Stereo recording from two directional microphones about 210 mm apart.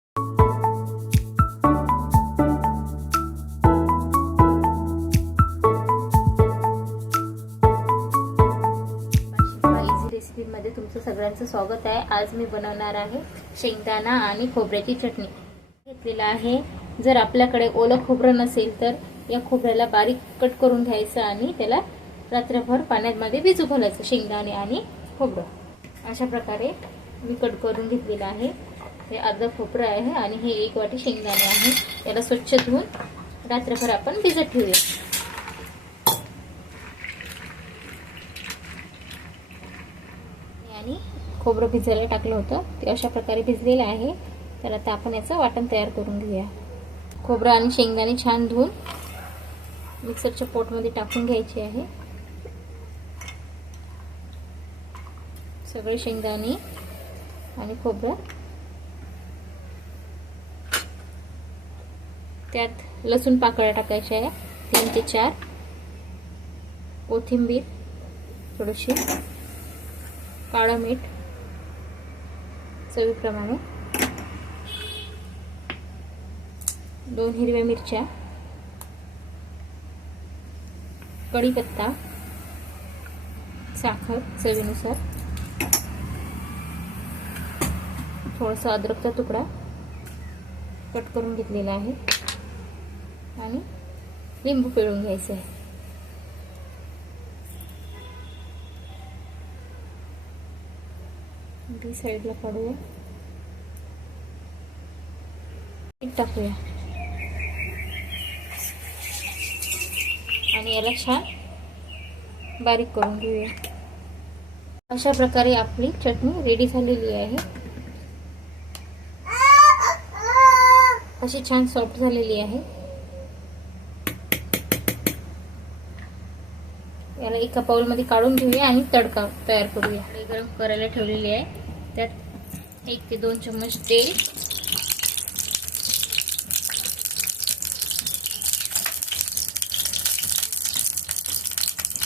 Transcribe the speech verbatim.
रेसिपीमध्ये तुमचं सगळ्यांचं स्वागत आहे। आज मी बनवणार आहे शेंगदाणा आणि खोबऱ्याची चटणी घेतलेला आहे। जर आपल्याकडे ओलं खोबरं नसेल तर या खोबऱ्याला बारीक कट करून घ्यायचं आणि त्याला रात्रभर पाण्यामध्ये भिजू घालायचं। शेंगदाणे आणि खोबरं अशा प्रकारे मी कट करून घेतलेला आहे। हे अर्धा खोबरं आहे आणि हे एक वाटी शेंगदाणे आहे। याला स्वच्छ धुवून रात्रभर आपण भिजत ठेवूया। आणि खोबरं भिजायला टाकलं होतं ते अशा प्रकारे भिजलेलं आहे। तर आता आपण याचं वाटण तयार करून घेऊया। खोबरं आणि शेंगदाणे छान धुवून मिक्सरच्या पोटमध्ये टाकून घ्यायचे आहे। सगळे शेंगदाणे आणि खोबरं, त्यात लसूण पाकळ्या टाकायच्या आहे तीन ते चार, कोथिंबीर थोडीशी, काळं मीठ चवीप्रमाणे, दोन हिरव्या मिरच्या, कढीपत्ता, साखर चवीनुसार, थोडासा अद्रकचा तुकडा कट करून घेतलेला आहे आणि लिंबू पिळून घ्यायचं आहे। दी साइडला काढूया, मीठ टाकूया आणि याला छान बारीक करून घेऊया। अशा प्रकारे आपली चटणी रेडी झालेली आहे। अशी छान सॉफ्ट झालेली आहे। याला एका बाउल मध्ये काढून घेऊया आणि तडका तयार करूया। गरम करायला ठेवलेली आहे, त्यात एक ते दोन चम्मच तेल,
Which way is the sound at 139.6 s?
15° left (ahead or behind).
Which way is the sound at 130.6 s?
45° right (ahead or behind).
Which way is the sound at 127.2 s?
20° right (ahead or behind).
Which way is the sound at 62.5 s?
30° right (ahead or behind).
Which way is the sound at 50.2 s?
25° right (ahead or behind).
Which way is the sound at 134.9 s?
15° left (ahead or behind).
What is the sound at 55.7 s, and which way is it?
A woman's voice, 20° right (ahead or behind).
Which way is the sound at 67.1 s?
25° right (ahead or behind).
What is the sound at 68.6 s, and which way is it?
Speech, 15° right (ahead or behind).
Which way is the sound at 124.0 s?
10° left (ahead or behind).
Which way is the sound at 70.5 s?
25° right (ahead or behind).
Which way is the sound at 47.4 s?
20° right (ahead or behind).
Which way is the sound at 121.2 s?
20° right (ahead or behind).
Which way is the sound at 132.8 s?
45° right (ahead or behind).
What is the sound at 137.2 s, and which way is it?
Water tap, 15° left (ahead or behind).